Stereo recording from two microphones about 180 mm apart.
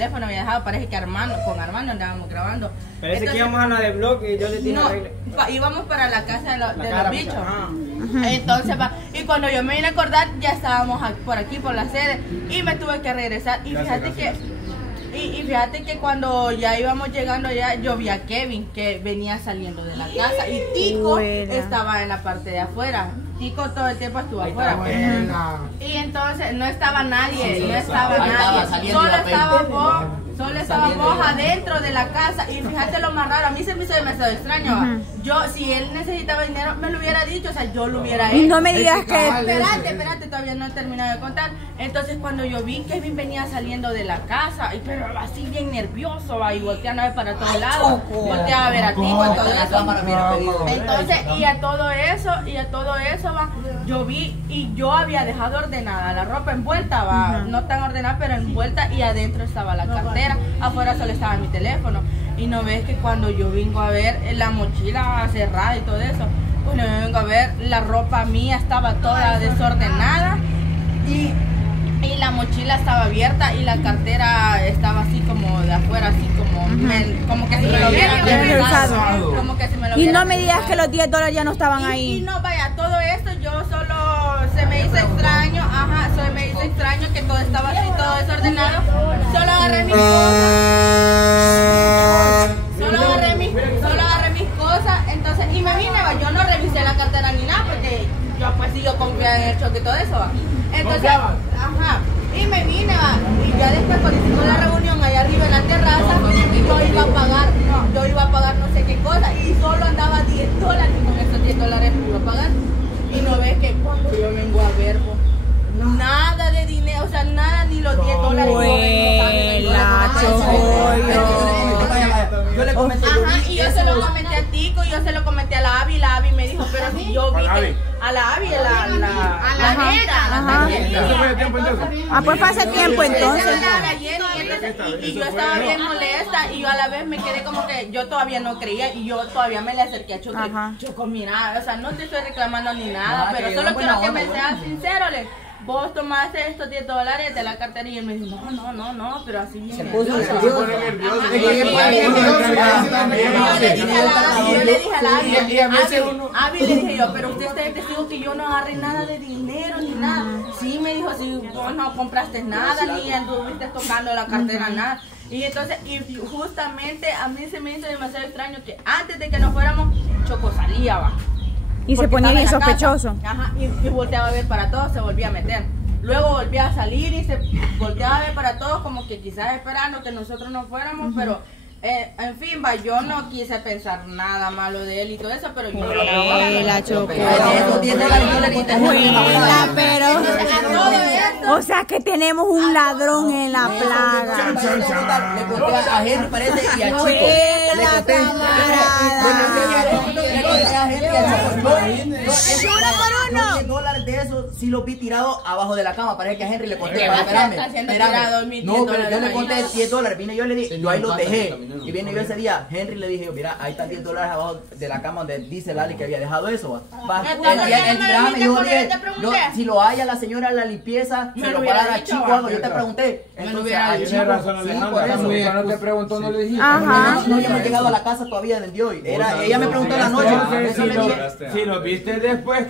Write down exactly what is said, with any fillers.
El teléfono había dejado, parece que Armando, con Armando andábamos grabando. Parece Entonces, que íbamos a la de blog y yo le dije no, pa, íbamos para la casa de, lo, la de los bichos. Ah. Entonces, va, y cuando yo me vine a acordar, ya estábamos por aquí, por la sede, y me tuve que regresar. Y gracias, fíjate gracias. que y, y fíjate que cuando ya íbamos llegando allá, yo vi a Kevin que venía saliendo de la casa y Tico Buena. estaba en la parte de afuera. Tico todo el tiempo estuvo ahí afuera. Y entonces no estaba nadie, sí, no estaba nadie. Estaba solo estaba vos, solo estaba vos adentro de la casa. Y fíjate lo más raro, a mí se me hizo demasiado extraño. Uh-huh. Yo, si él necesitaba dinero, me lo hubiera dicho, o sea, yo lo hubiera hecho. No me digas que... Espérate, espérate, todavía no he terminado de contar. Entonces cuando yo vi que Kevin venía saliendo de la casa, y pero así bien nervioso, ahí volteando a ver para todos lados, volteaba a ver a Tico y todo eso. Entonces, y a todo eso, y a todo eso, va, yo vi y yo había dejado ordenada la ropa envuelta, va, uh-huh. no tan ordenada, pero envuelta, y adentro estaba la cartera, afuera solo estaba mi teléfono. Y no ves que cuando yo vengo a ver la mochila cerrada y todo eso, cuando yo vengo a ver la ropa mía estaba toda desordenada y, y la mochila estaba abierta y la cartera estaba así como de afuera, así como, uh-huh. me, como que si me lo hubieran regresado. Como que si me lo y no me digas regresado. que los diez dólares ya no estaban y, ahí. Y no, vaya, todo esto yo solo se me hizo extraño, ajá, se me hizo extraño que todo estaba así, todo desordenado. Solo agarré mis cosas. Solo agarré mis, solo agarré mis cosas, entonces, y me vine, va, yo no revisé la cartera ni nada, porque yo pues sí, yo confiaba en el choque y todo eso, va. Entonces, ajá, y me vine, va, y ya después cuando hicimos la reunión allá arriba en la terraza, yo iba a pagar, no, yo iba a pagar no sé qué cosa, y solo andaba diez dólares, y con esos diez dólares me iba a pagar, y no ves que cuando yo vengo a ver, pues, nada de dinero, o sea, nada, ni los diez dólares. Yo le comenté Ajá, y yo se lo comenté a Tico, y yo se lo comenté a la Abby, y la Abby me dijo, pero si yo vi que a la Abby, a la la la neta. Ah, pues pasa tiempo entonces. Y yo estaba bien molesta, y yo a la vez me quedé como que yo todavía no creía, y yo todavía me le acerqué a Choco. Choco, mira, o sea, no te estoy reclamando ni nada, pero solo quiero que me seas sincero, le vos tomaste estos diez dólares de la cartera, y él me dijo, no, no, no, no, pero así bien. Se puso nervioso. Y yo le dije a la Abby, le dije yo, pero usted está testigo que yo no agarré nada de dinero ni nada. Sí, me dijo, si vos no compraste nada, ni anduviste tocando la cartera, nada. Y entonces, y justamente a mí se me hizo demasiado extraño que antes de que nos fuéramos, Choco salía, va. Y se ponía bien sospechoso. Ajá, y, y volteaba a ver para todos, se volvía a meter. Luego volvía a salir y se volteaba a ver para todos, como que quizás esperando que nosotros no fuéramos, uh-huh. pero eh, en fin, va, yo no quise pensar nada malo de él y todo eso, pero yo no lo la Choco. Pero o sea que tenemos un ladrón en la plaga. Le conté a gente, parece, y a Chico. Le conté a gente y a Chico. Los dólares de eso sí los vi tirados abajo de la cama. Parece que a Henry le conté. Espérame, espérame. No, pero yo le conté diez dólares. Vine yo le dije, yo ahí los dejé. Y vine yo ese día, Henry le dije, mira, ahí están diez dólares abajo de la cama donde dice Lali que había dejado eso. Va, si lo haya la señora la limpieza, se lo paga a Chico algo. Yo te pregunté. Entonces, a Chico, por eso. No te preguntó, no le dijiste. Ajá. No habíamos llegado a la casa todavía desde hoy. Ella me preguntó en la noche. Si lo viste después.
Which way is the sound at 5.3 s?
60° right (ahead or behind).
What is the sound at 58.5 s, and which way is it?
A woman's voice, 5° right (ahead or behind).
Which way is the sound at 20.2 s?
25° right (ahead or behind).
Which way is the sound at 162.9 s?
10° right (ahead or behind).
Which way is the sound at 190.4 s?
35° right (ahead or behind).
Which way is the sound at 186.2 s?
30° left (ahead or behind).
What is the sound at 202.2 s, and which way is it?
Speech, 5° left (ahead or behind).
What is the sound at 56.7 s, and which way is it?
A woman's voice, 10° right (ahead or behind).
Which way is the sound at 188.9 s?
20° left (ahead or behind).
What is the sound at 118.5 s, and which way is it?
Music, 25° left (ahead or behind).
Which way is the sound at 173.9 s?
5° right (ahead or behind).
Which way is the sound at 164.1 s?
10° right (ahead or behind).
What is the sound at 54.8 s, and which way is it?
A woman's voice, 10° right (ahead or behind).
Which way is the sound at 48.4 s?
5° right (ahead or behind).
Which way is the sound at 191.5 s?
10° left (ahead or behind).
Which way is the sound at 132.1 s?
15° left (ahead or behind).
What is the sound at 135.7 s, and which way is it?
A woman's voice, 10° right (ahead or behind).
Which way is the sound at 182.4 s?
15° right (ahead or behind).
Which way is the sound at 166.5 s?
10° right (ahead or behind).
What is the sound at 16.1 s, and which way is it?
A woman's voice, centre (ahead or behind).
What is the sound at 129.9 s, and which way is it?
A woman's voice, 70° right (ahead or behind).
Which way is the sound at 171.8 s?
10° left (ahead or behind).